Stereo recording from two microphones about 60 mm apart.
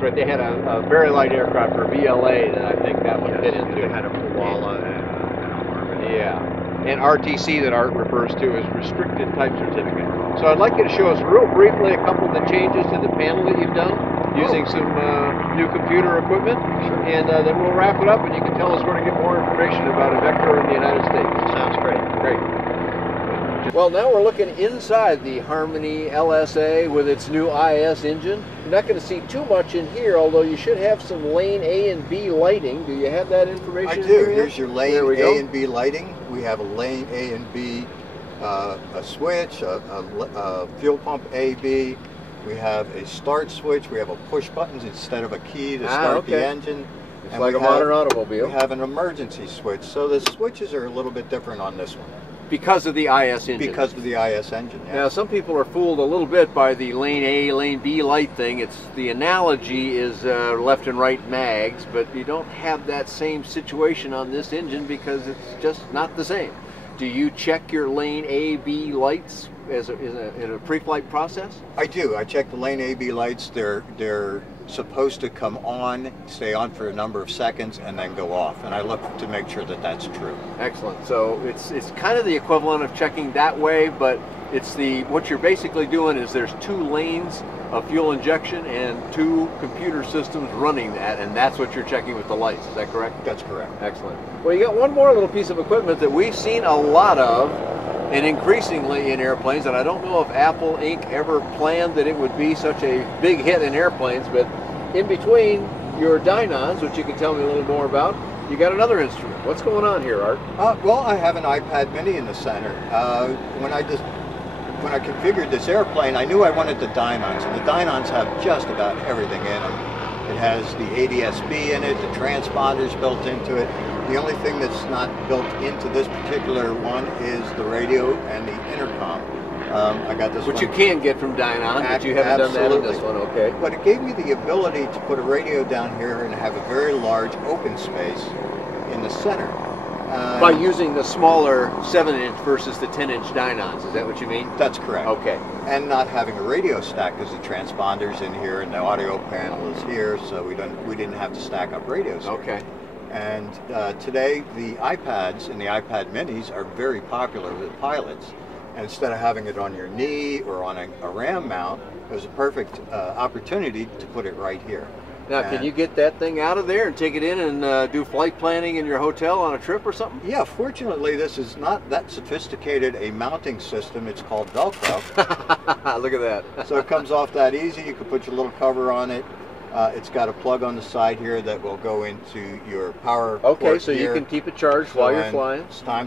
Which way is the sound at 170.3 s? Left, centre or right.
Centre.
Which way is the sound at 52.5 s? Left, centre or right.
Left.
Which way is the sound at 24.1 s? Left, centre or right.
Centre.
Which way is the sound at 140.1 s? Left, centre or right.
Centre.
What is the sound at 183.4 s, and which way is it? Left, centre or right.
Speech, centre.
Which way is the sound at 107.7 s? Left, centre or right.
Centre.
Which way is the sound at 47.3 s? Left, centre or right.
Centre.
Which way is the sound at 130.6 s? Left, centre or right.
Left.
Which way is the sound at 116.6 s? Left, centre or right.
Centre.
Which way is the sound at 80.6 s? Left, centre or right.
Left.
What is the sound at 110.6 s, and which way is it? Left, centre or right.
Speech, centre.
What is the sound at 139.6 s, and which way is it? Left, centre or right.
Vehicle, left.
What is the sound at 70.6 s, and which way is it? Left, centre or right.
Speech, left.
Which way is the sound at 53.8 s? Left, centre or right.
Centre.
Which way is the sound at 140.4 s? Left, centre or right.
Centre.